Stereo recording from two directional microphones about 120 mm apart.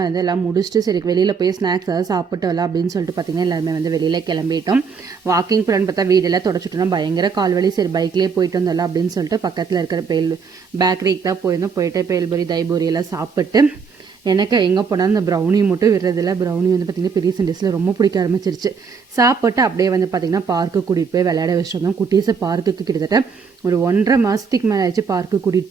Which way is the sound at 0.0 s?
35° right (ahead or behind).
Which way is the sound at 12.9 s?
30° right (ahead or behind).